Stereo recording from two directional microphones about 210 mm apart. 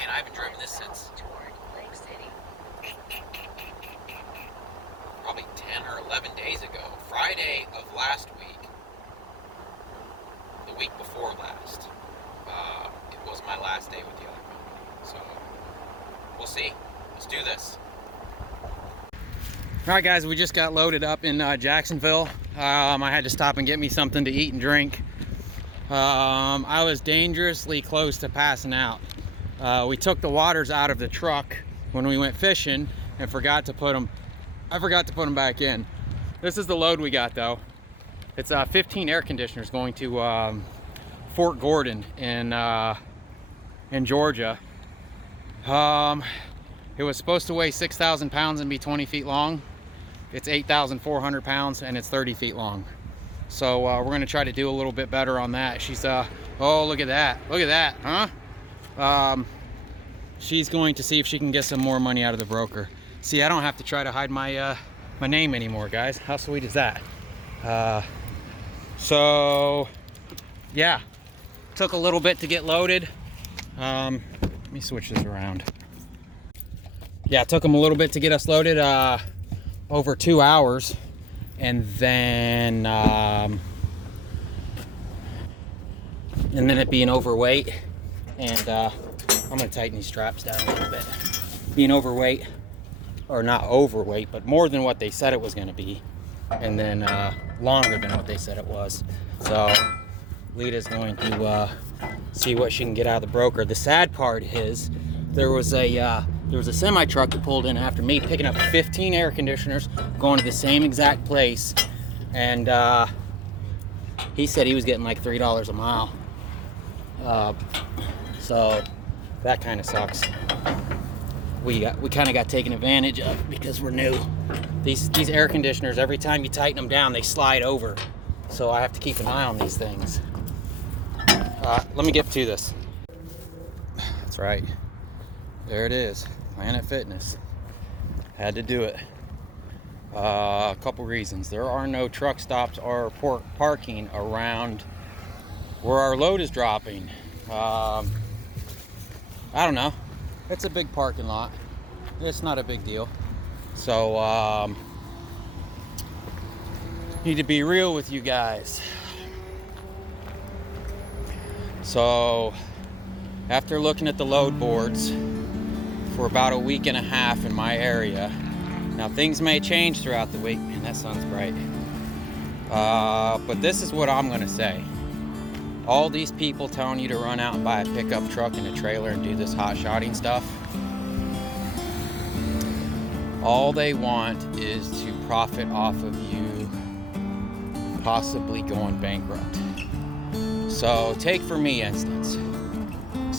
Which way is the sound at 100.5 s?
20° left (ahead or behind).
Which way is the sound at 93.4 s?
20° left (ahead or behind).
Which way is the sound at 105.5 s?
20° left (ahead or behind).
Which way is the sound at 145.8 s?
5° right (ahead or behind).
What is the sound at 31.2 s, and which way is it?
Speech, 5° left (ahead or behind).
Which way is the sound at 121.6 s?
25° left (ahead or behind).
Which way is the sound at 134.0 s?
15° right (ahead or behind).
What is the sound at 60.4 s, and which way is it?
Speech, 30° right (ahead or behind).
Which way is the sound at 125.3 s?
25° left (ahead or behind).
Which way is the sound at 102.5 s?
20° left (ahead or behind).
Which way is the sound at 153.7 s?
5° right (ahead or behind).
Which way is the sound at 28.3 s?
20° right (ahead or behind).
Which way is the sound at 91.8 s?
25° left (ahead or behind).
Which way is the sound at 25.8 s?
25° right (ahead or behind).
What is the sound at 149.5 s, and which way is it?
Speech, centre (ahead or behind).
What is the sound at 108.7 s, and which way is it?
Speech, 15° left (ahead or behind).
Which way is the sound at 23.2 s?
20° right (ahead or behind).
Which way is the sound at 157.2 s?
Centre (ahead or behind).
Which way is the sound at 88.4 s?
70° left (ahead or behind).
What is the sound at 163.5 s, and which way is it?
Speech, 5° right (ahead or behind).